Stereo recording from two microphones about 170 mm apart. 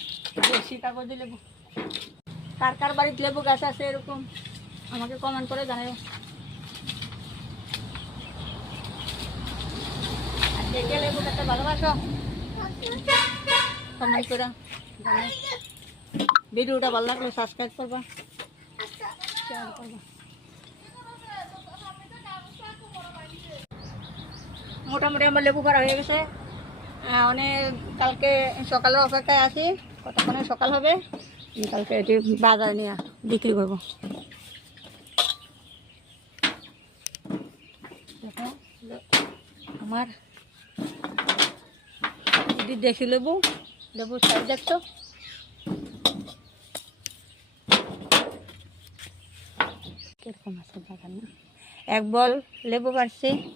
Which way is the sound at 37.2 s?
25° left (ahead or behind).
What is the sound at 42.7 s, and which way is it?
Speech, 60° right (ahead or behind).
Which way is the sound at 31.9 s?
50° right (ahead or behind).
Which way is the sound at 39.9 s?
45° right (ahead or behind).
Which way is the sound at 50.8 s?
15° right (ahead or behind).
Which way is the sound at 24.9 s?
35° right (ahead or behind).